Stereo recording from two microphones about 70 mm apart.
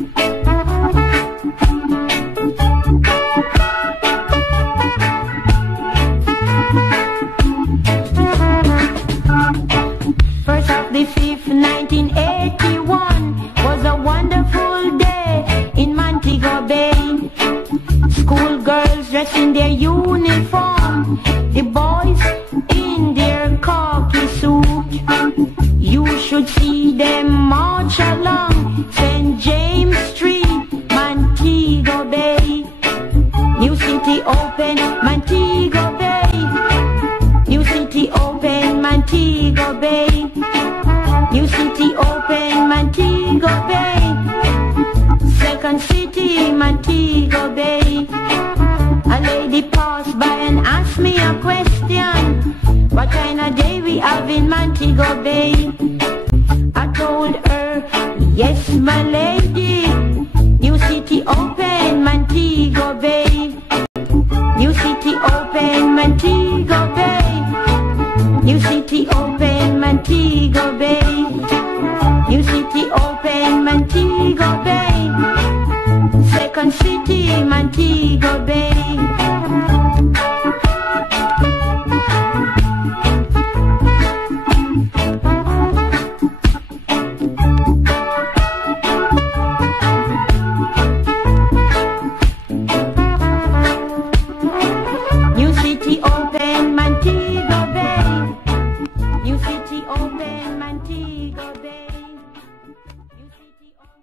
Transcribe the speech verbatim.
In their uniform, the boys in their khaki suit. You should see them march along Saint James Street, Montego Bay. New city open, Montego Bay. New city open, Montego Bay. New city open, Montego Bay. Second city, Montego Bay. A lady passed by and asked me a question. What kind of day we have in Montego Bay? I told her, yes my lady, new city open, Montego Bay. New city open, Montego Bay. New city open, Montego Bay. New city open, Montego Bay. Second city, Montego Bay.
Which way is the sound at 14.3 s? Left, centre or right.
Left.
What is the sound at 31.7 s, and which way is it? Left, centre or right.
Music, left.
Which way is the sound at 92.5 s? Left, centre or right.
Left.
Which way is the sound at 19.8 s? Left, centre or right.
Left.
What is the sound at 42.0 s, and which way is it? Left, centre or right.
Music, left.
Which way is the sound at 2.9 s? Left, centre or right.
Left.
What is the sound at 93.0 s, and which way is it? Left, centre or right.
Music, left.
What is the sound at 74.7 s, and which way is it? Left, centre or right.
Music, left.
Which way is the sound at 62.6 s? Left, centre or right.
Left.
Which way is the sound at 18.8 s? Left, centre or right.
Left.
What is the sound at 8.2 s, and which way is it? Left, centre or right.
Music, left.